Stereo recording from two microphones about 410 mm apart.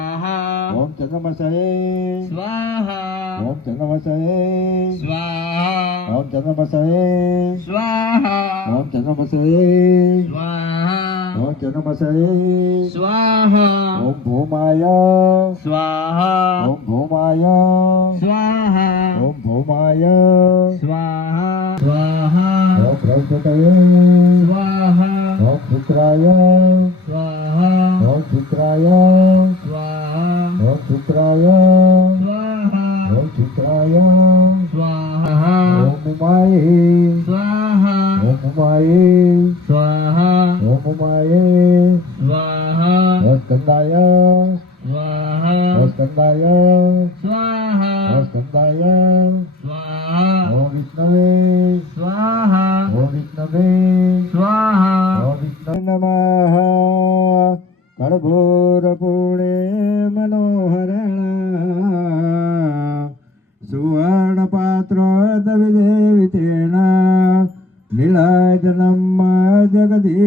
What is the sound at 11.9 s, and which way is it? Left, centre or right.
Mantra, centre.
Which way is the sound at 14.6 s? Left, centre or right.
Centre.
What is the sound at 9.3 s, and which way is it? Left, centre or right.
Mantra, left.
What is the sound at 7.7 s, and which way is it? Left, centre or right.
Mantra, centre.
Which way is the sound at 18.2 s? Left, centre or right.
Left.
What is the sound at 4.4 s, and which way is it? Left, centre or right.
Mantra, left.